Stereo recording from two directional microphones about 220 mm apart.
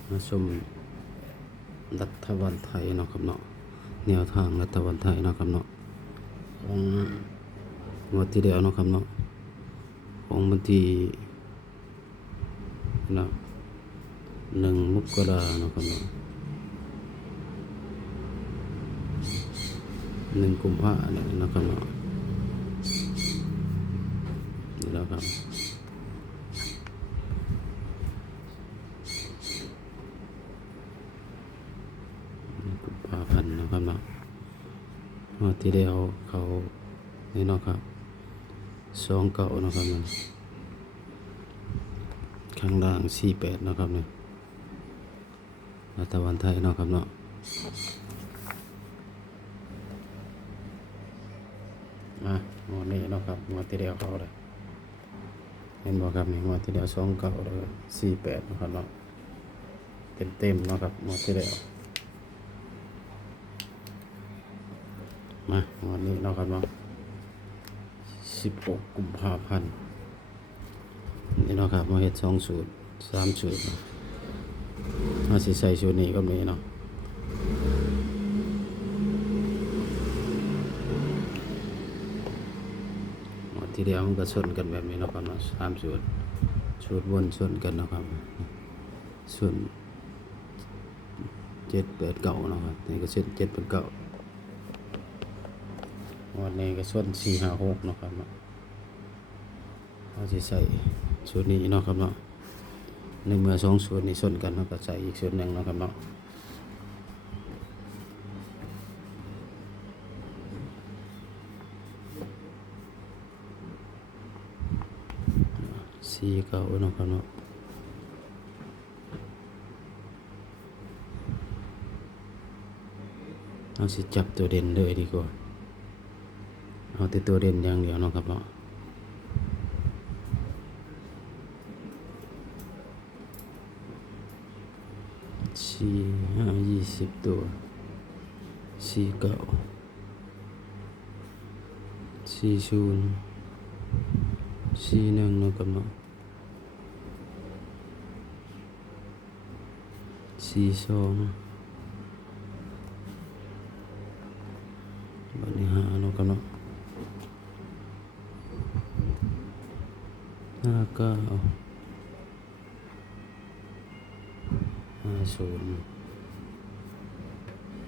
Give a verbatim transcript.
มาชมรัฐบาลไทยเนาะครับเนาะแนวทางรัฐบาลไทยเนาะครับเนาะของวันที่เดียวเนาะครับเนาะของวันที่นะหนึ่งมกราเนาะครับเนาะหนึ่งกุมภาพันธ์เนี่ยนะครับเนาะนี่แล้วครับกุมภาพันธ์นะครับเนาะวันที่เดียวเขานี่เนาะครับสองเก่านะครับเนาะข้างล่างสี่แปดนะครับเนี่ยรัฐบาลไทยเนาะครับเนาะอ่ะงวดนี้เนาะครับงวดที่เดียวเขาเลยเห็นบ่ครับนี่งวดที่เดียวสองเก่าเลยสี่แปดนะครับเนาะเต็มเต็มเนาะครับงวดที่เดียวมางวดนี้เนาะครับเนาะสิบหกกุมภาพันธ์นี่เนาะครับมาเฮ็ดสองสูตรสามสูตรมาสิใส่สูตรนี้ก็มีเนาะทีเดียวมันก็ชนกันแบบนี้เนาะครับเนาะสามสูตรสูตรวนชนกันนะครับส่วนเจ็ดแปดเก้าเนาะครับนี่ก็เส้นเจ็ดแปดเก้าวันนี้ก็ส่วนสี่ห้าหกเนาะครับเนาะเราจะใส่สูตรนี้เนาะครับเนาะในเมื่อสองสูตรนี้ชนกันเราก็ใส่อีกสูตรหนึ่งเนาะครับเนาะสี่เก้าเนาะครับเนาะเอาสิจับตัวเด่นเลยดีกว่าเอาแต่ตัวเด่นอย่างเดียวเนาะครับเนาะสี่ห้ายี่สิบตัวสี่เก้าสี่ศูนย์สี่หนึ่งเนาะครับเนาะสี่สองบัดนี้ห้าเนาะครับเนาะห้าเก้าห้าศูนย์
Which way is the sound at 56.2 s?
15° left (ahead or behind).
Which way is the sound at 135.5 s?
25° left (ahead or behind).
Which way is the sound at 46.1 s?
20° left (ahead or behind).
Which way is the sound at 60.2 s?
5° left (ahead or behind).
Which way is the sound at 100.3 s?
10° left (ahead or behind).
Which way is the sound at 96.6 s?
Centre (ahead or behind).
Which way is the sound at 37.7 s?
20° left (ahead or behind).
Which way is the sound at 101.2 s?
25° left (ahead or behind).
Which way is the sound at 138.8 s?
25° left (ahead or behind).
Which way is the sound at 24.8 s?
25° left (ahead or behind).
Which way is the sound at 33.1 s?
25° left (ahead or behind).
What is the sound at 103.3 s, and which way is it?
Speech, 20° left (ahead or behind).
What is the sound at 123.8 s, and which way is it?
Speech, 25° left (ahead or behind).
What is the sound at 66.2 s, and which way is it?
Speech, 10° left (ahead or behind).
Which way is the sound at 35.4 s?
25° left (ahead or behind).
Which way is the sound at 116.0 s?
25° left (ahead or behind).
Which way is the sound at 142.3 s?
25° left (ahead or behind).